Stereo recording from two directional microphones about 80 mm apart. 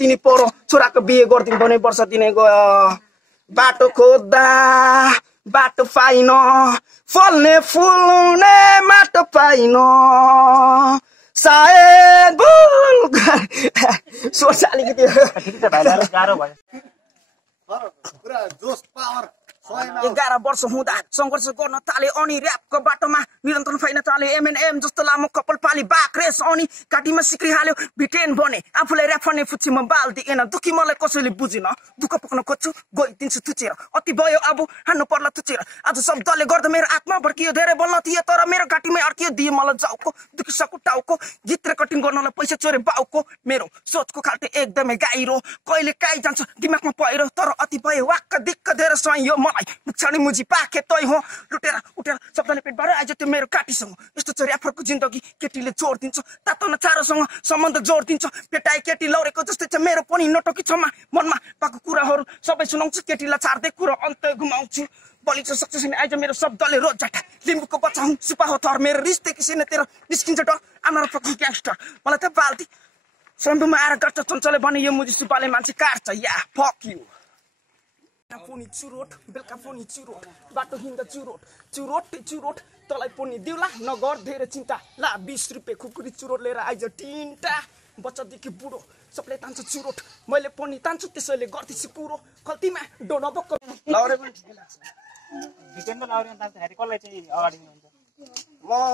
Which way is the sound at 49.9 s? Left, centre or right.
Centre.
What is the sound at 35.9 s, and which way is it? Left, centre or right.
Speech, centre.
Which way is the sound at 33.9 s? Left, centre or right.
Left.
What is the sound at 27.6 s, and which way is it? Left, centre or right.
Speech, left.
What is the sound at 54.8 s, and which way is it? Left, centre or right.
Speech, centre.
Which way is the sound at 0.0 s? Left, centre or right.
Centre.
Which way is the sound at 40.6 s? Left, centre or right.
Centre.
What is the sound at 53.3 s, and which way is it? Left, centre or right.
Speech, left.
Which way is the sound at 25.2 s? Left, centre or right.
Centre.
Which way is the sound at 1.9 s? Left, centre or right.
Centre.